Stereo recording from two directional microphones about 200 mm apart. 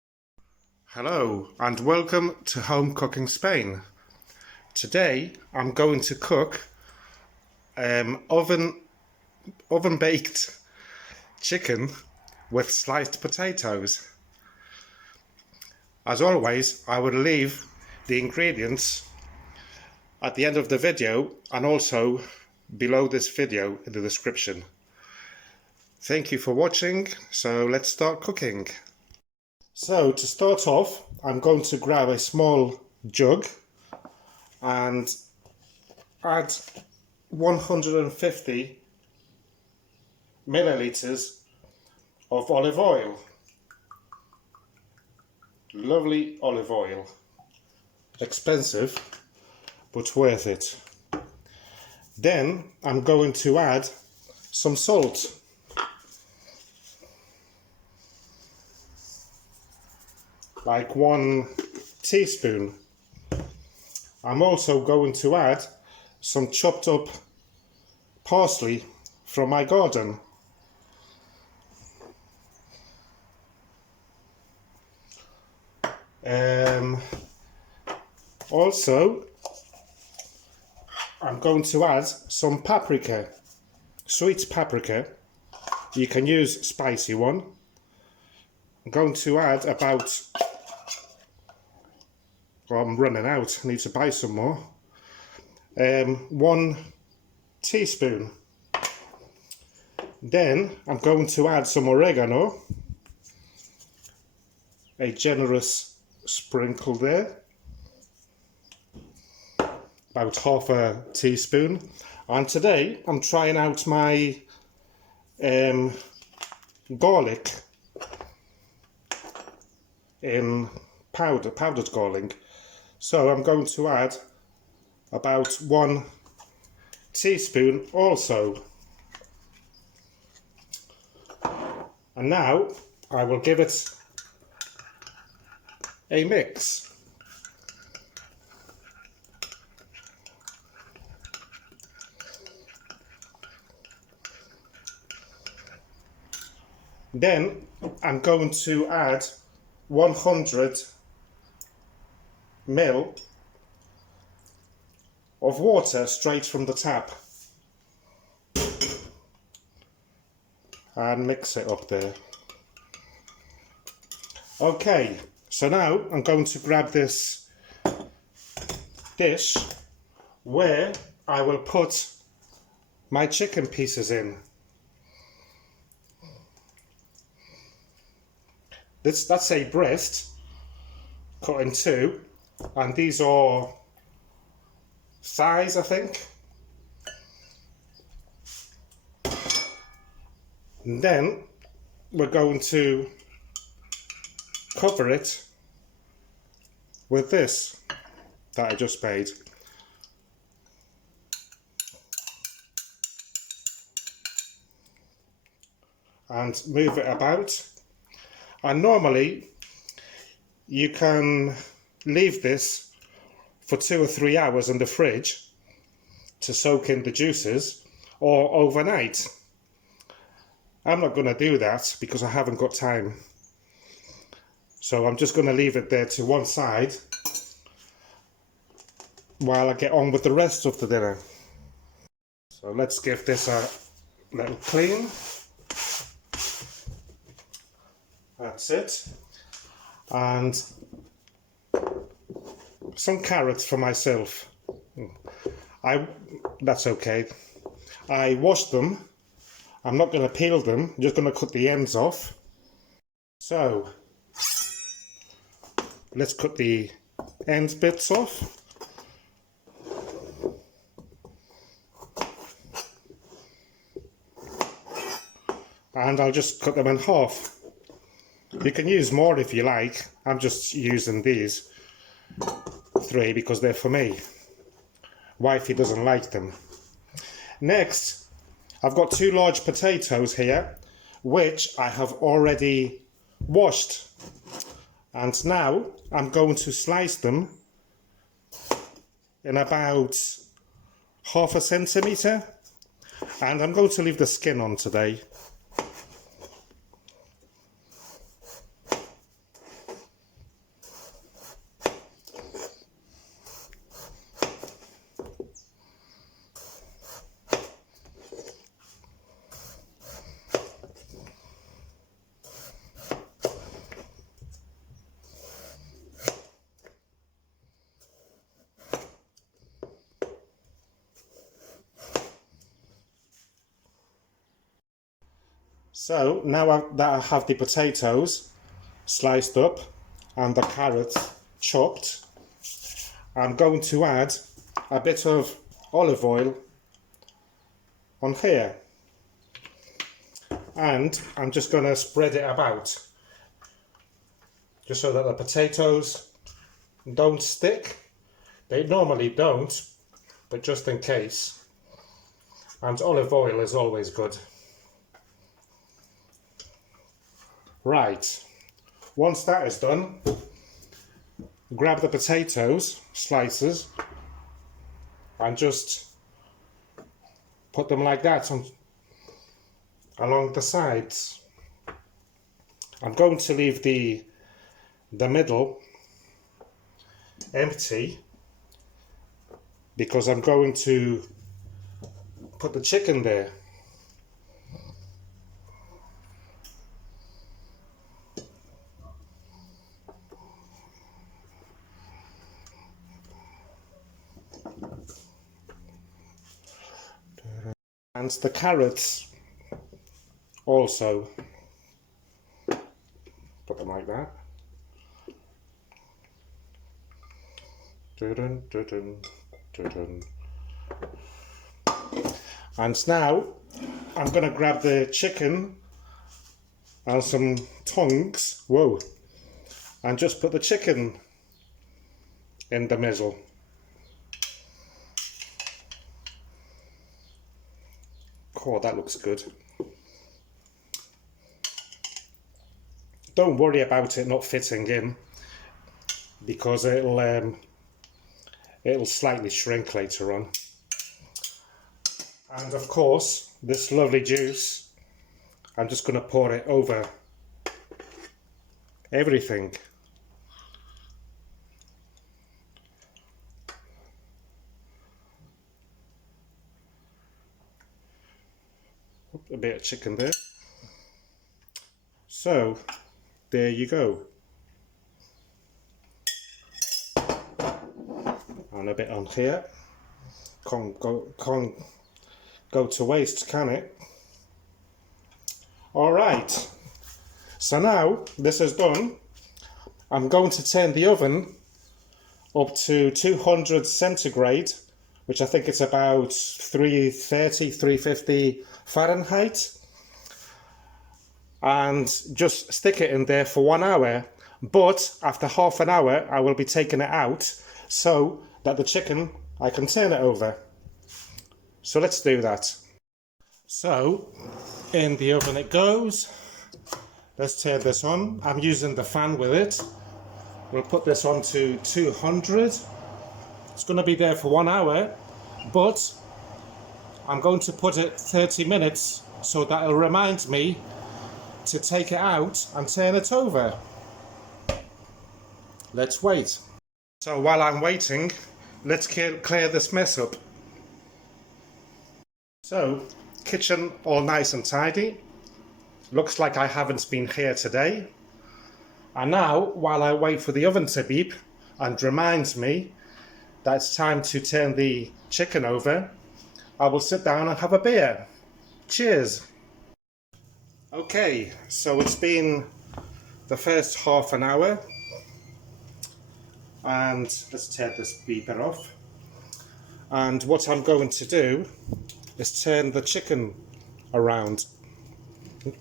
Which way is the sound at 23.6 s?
5° left (ahead or behind).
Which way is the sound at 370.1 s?
45° left (ahead or behind).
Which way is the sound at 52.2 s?
40° left (ahead or behind).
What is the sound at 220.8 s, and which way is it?
Speech, 45° left (ahead or behind).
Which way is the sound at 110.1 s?
45° left (ahead or behind).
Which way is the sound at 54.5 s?
25° left (ahead or behind).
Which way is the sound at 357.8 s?
45° left (ahead or behind).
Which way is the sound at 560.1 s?
35° right (ahead or behind).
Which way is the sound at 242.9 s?
45° left (ahead or behind).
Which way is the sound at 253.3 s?
35° left (ahead or behind).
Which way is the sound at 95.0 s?
45° left (ahead or behind).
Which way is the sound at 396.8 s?
25° left (ahead or behind).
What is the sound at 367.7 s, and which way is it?
Speech, 45° left (ahead or behind).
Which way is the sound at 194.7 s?
45° left (ahead or behind).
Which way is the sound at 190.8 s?
45° left (ahead or behind).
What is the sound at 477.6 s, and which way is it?
Speech, 20° left (ahead or behind).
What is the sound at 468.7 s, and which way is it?
Speech, 45° left (ahead or behind).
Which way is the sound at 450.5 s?
45° left (ahead or behind).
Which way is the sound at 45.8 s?
40° left (ahead or behind).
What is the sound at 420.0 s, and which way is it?
Speech, 45° left (ahead or behind).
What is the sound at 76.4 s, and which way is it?
Speech, 50° left (ahead or behind).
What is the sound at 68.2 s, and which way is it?
Speech, 30° left (ahead or behind).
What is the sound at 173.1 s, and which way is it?
Speech, 35° left (ahead or behind).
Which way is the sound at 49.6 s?
40° left (ahead or behind).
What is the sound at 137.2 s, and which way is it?
Stir, 15° left (ahead or behind).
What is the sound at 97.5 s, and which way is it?
Speech, 40° left (ahead or behind).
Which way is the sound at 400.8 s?
45° left (ahead or behind).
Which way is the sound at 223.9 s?
40° left (ahead or behind).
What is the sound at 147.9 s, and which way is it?
Speech, 45° left (ahead or behind).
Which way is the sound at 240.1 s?
45° left (ahead or behind).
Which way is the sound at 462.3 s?
45° left (ahead or behind).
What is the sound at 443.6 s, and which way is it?
Speech, 50° left (ahead or behind).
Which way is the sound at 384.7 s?
40° left (ahead or behind).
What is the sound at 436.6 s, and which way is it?
Speech, 50° left (ahead or behind).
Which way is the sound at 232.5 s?
25° left (ahead or behind).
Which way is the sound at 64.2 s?
45° left (ahead or behind).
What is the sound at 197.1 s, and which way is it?
Speech, 40° left (ahead or behind).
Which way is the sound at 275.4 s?
40° left (ahead or behind).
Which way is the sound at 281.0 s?
25° left (ahead or behind).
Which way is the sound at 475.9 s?
45° left (ahead or behind).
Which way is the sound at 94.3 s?
45° left (ahead or behind).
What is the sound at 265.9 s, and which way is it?
Speech, 45° left (ahead or behind).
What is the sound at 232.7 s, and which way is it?
Speech, 40° left (ahead or behind).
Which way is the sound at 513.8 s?
35° right (ahead or behind).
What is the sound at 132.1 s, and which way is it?
Speech, 50° left (ahead or behind).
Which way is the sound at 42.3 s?
40° left (ahead or behind).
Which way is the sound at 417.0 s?
40° left (ahead or behind).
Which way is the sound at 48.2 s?
25° left (ahead or behind).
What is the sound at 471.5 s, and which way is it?
Speech, 20° left (ahead or behind).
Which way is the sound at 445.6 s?
50° left (ahead or behind).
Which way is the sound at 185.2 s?
50° left (ahead or behind).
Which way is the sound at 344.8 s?
45° left (ahead or behind).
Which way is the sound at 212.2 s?
45° left (ahead or behind).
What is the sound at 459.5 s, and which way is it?
Speech, 50° left (ahead or behind).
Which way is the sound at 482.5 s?
25° left (ahead or behind).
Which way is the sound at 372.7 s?
50° left (ahead or behind).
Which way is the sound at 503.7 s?
45° right (ahead or behind).